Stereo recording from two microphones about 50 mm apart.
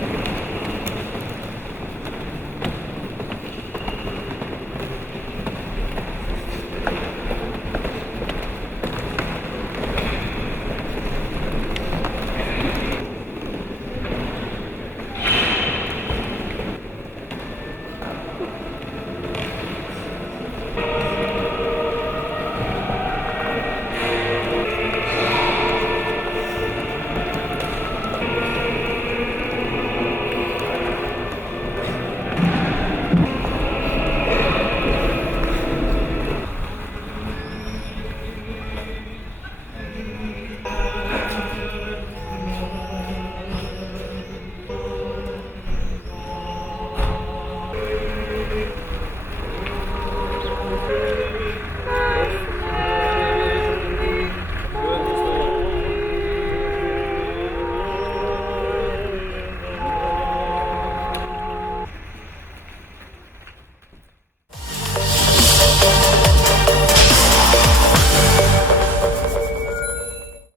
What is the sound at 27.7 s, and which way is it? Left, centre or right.
Vehicle, left.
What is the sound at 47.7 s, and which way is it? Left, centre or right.
Vehicle, right.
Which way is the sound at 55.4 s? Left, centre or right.
Right.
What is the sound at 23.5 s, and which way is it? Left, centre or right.
Music, left.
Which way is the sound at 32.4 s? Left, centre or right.
Left.